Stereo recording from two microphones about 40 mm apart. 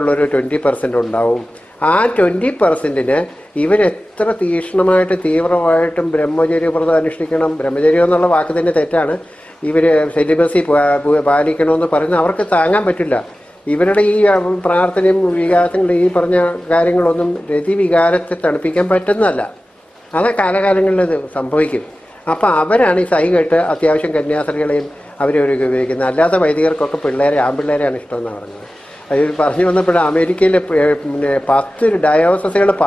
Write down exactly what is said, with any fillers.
ഉള്ളൊരു twenty per cent ഉണ്ടാവും. ആ ട്വൻറ്റി പെർസെൻറ്റിന് ഇവരെത്ര തീക്ഷ്ണമായിട്ട് തീവ്രമായിട്ടും ബ്രഹ്മചര്യവ്രതം അനുഷ്ഠിക്കണം, ബ്രഹ്മചര്യം എന്നുള്ള വാക്ക് തന്നെ തെറ്റാണ്, ഇവർ സെലിബസി പാലിക്കണമെന്ന് പറയുന്നത് അവർക്ക് താങ്ങാൻ പറ്റില്ല. ഇവരുടെ ഈ പ്രാർത്ഥനയും വികാസങ്ങളും ഈ പറഞ്ഞ കാര്യങ്ങളൊന്നും രതിവികാരത്തെ തണുപ്പിക്കാൻ പറ്റുന്നതല്ല. അത് കാലകാലങ്ങളിൽ ഇത് സംഭവിക്കും. അപ്പം അവരാണ് ഈ സഹി കേട്ട് അത്യാവശ്യം കന്യാസ്ത്രീകളെയും അവരവരൊക്കെ ഉപയോഗിക്കുന്നത്. അല്ലാത്ത വൈദികർക്കൊക്കെ പിള്ളേരെ ആൺപിള്ളേരെയാണ് ഇഷ്ടമെന്നാണ് പറഞ്ഞത്. അത് പറഞ്ഞു വന്നപ്പോഴാണ് അമേരിക്കയിലെ പിന്നെ പത്ത് ഡയോസസുകൾ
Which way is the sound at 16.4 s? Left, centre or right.
Left.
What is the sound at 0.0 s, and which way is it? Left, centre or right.
A man's voice, left.